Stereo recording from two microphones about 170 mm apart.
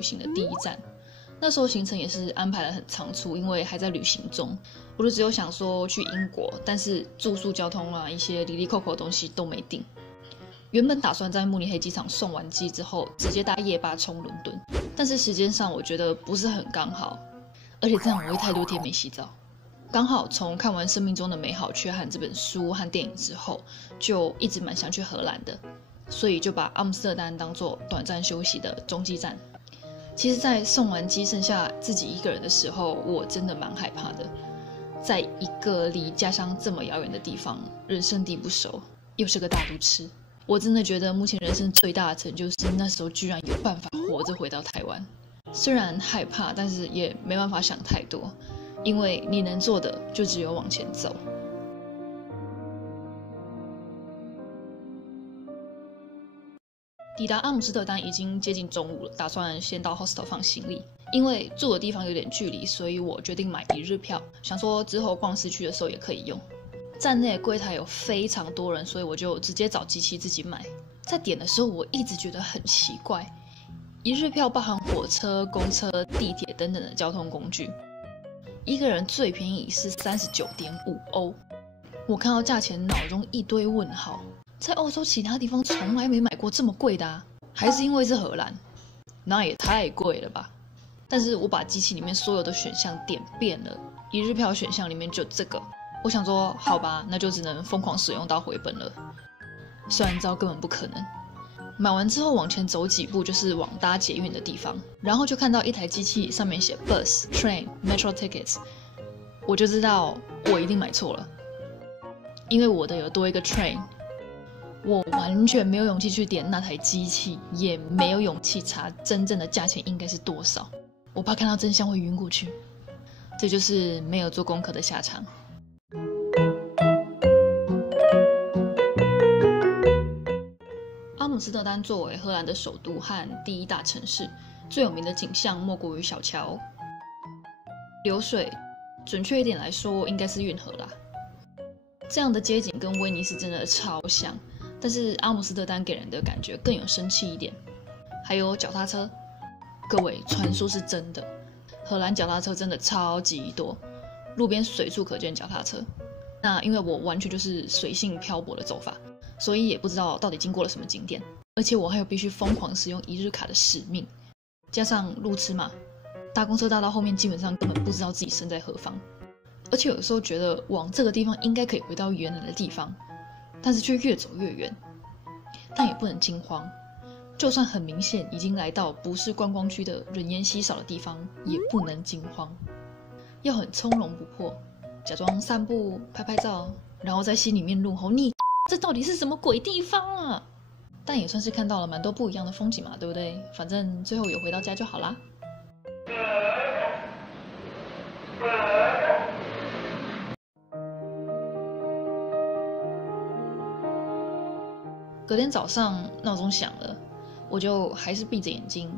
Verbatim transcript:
行的第一站。那时候行程也是安排得很仓促，因为还在旅行中，我就只有想说去英国，但是住宿、交通啊，一些里里扣扣的东西都没定。原本打算在慕尼黑机场送完机之后，直接搭夜巴冲伦敦，但是时间上我觉得不是很刚好，而且这样我会太多天没洗澡。刚好从看完《生命中的美好缺憾》这本书和电影之后，就一直蛮想去荷兰的，所以就把阿姆斯特丹当作短暂休息的中继站。其实在送完机剩下自己一个人的时候，我真的蛮害怕的。在一个离家乡这么遥远的地方，人生地不熟，又是个大路痴，我真的觉得目前人生最大的成就是那时候居然有办法活着回到台湾。虽然害怕，但是也没办法想太多，因为你能做的就只有往前走。抵达阿姆斯特丹已经接近中午了，打算先到 hostel 放行李。因为住的地方有点距离，所以我决定买一日票，想说之后逛市区的时候也可以用。站内的柜台有非常多人，所以我就直接找机器自己买。在点的时候，我一直觉得很奇怪，一日票包含火车、公车、地铁等等的交通工具，一个人最便宜是 三十九点五欧。我看到价钱脑中一堆问号。在欧洲其他地方从来没买过这么贵的啊，还是因为是荷兰？那也太贵了吧！但是我把机器里面所有的选项点遍了，一日票选项里面就这个。我想说，好吧，那就只能疯狂使用到回本了。虽然知道根本不可能。买完之后往前走几步就是往搭捷运的地方，然后就看到一台机器上面写 bus、train、metro tickets， 我就知道我一定买错了，因为我的有多一个 train。我完全没有勇气去点那台机器，也没有勇气查真正的价钱应该是多少，我怕看到真相会晕过去。这就是没有做功课的下场。阿姆斯特丹作为荷兰的首都和第一大城市，最有名的景象莫过于小桥、流水，准确一点来说应该是运河啦。这样的街景跟威尼斯真的超像，但是阿姆斯特丹给人的感觉更有生气一点。还有脚踏车，各位，传说是真的，荷兰脚踏车真的超级多，路边随处可见脚踏车。那因为我完全就是随性漂泊的走法，所以也不知道到底经过了什么景点，而且我还有必须疯狂使用一日卡的使命，加上路痴嘛，搭公车搭到后面基本上根本不知道自己身在何方。而且有时候觉得往这个地方应该可以回到原来的地方，但是却越走越远。但也不能惊慌，就算很明显已经来到不是观光区的人烟稀少的地方，也不能惊慌，要很从容不迫，假装散步拍拍照，然后在心里面怒吼你这到底是什么鬼地方啊！但也算是看到了蛮多不一样的风景嘛，对不对？反正最后有回到家就好啦。隔天早上闹钟响了，我就还是闭着眼睛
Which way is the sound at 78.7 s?
35° left (ahead or behind).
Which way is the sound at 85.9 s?
35° left (ahead or behind).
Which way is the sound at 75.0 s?
35° left (ahead or behind).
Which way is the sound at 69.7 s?
35° left (ahead or behind).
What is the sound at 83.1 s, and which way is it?
A woman's voice, 40° left (ahead or behind).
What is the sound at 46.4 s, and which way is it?
A woman's voice, 35° left (ahead or behind).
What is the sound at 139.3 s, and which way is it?
Speech, 40° left (ahead or behind).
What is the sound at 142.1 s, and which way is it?
Speech, 40° left (ahead or behind).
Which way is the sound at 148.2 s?
40° left (ahead or behind).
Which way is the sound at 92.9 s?
35° left (ahead or behind).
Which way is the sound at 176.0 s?
40° left (ahead or behind).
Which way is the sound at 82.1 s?
35° left (ahead or behind).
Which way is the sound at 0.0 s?
35° left (ahead or behind).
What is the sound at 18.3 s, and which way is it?
Speech, 35° left (ahead or behind).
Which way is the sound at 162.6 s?
40° left (ahead or behind).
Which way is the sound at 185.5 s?
40° left (ahead or behind).